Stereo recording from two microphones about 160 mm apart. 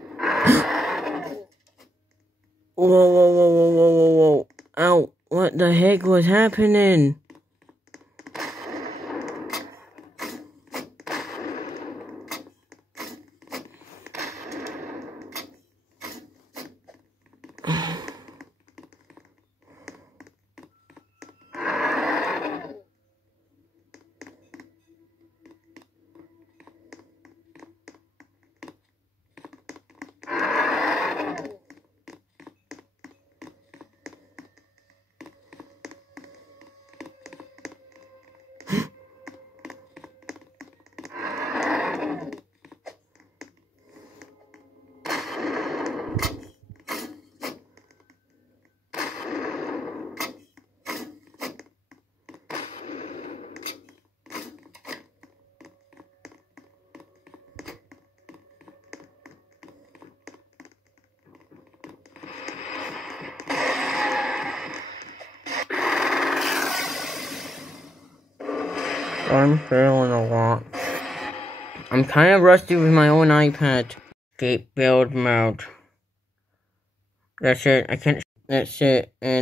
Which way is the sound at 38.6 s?
20° right (ahead or behind).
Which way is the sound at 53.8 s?
5° right (ahead or behind).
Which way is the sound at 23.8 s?
Centre (ahead or behind).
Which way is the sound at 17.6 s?
25° right (ahead or behind).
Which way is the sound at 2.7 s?
15° right (ahead or behind).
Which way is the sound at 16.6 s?
Centre (ahead or behind).